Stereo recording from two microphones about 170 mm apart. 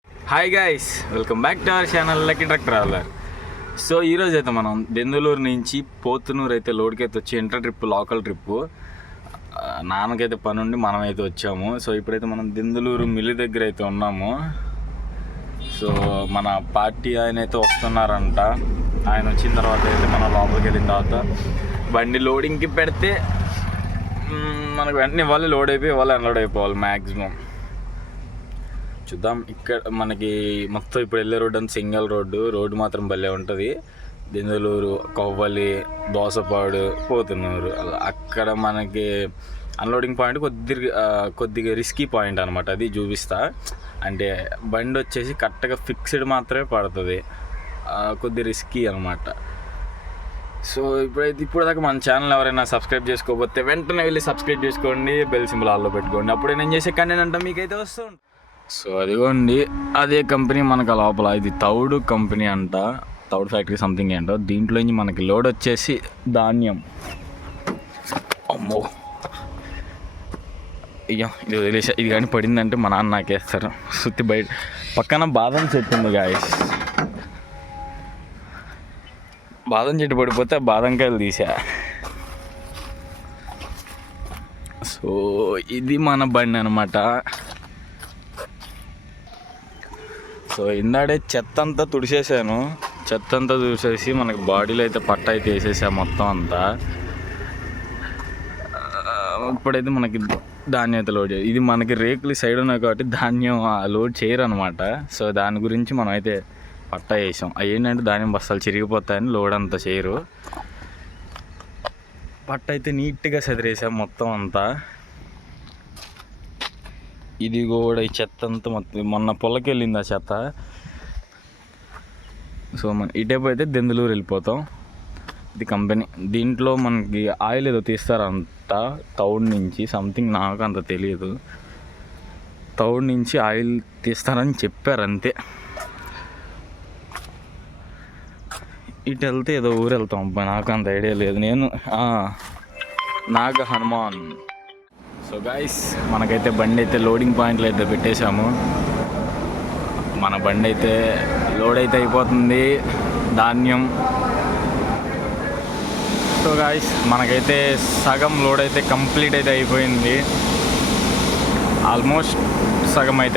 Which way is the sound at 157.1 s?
5° left (ahead or behind).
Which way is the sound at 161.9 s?
Centre (ahead or behind).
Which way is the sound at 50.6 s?
10° right (ahead or behind).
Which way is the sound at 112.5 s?
10° left (ahead or behind).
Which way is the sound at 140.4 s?
25° right (ahead or behind).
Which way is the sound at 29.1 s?
Centre (ahead or behind).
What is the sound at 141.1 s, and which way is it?
Speech, 30° right (ahead or behind).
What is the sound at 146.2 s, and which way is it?
Speech, 10° right (ahead or behind).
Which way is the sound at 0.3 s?
Centre (ahead or behind).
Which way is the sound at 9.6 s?
5° right (ahead or behind).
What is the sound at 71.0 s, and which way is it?
Speech, 10° right (ahead or behind).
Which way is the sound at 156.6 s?
15° right (ahead or behind).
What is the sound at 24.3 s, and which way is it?
Speech, 5° right (ahead or behind).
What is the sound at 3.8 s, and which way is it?
Speech, 10° right (ahead or behind).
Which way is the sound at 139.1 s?
5° left (ahead or behind).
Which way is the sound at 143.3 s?
Centre (ahead or behind).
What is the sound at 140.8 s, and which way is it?
Speech, 15° right (ahead or behind).